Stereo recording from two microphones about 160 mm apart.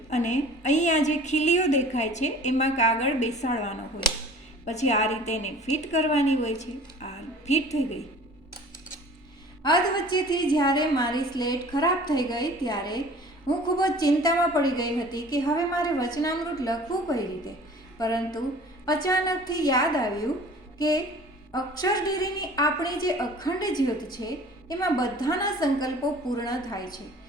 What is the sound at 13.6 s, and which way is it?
A woman's voice, 25° left (ahead or behind).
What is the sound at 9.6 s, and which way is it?
A woman's voice, 25° left (ahead or behind).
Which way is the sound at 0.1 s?
45° left (ahead or behind).